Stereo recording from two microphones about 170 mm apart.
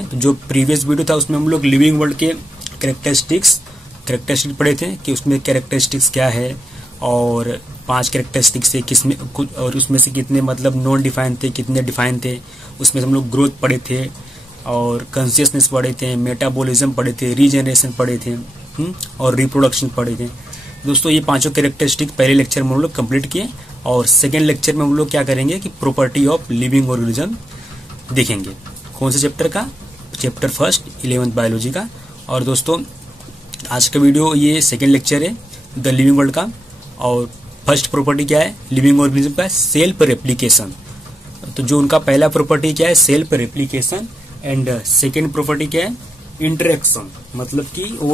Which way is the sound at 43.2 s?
15° right (ahead or behind).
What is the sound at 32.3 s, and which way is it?
Speech, centre (ahead or behind).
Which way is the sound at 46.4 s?
10° left (ahead or behind).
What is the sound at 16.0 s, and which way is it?
Speech, centre (ahead or behind).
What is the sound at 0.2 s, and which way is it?
Speech, 5° left (ahead or behind).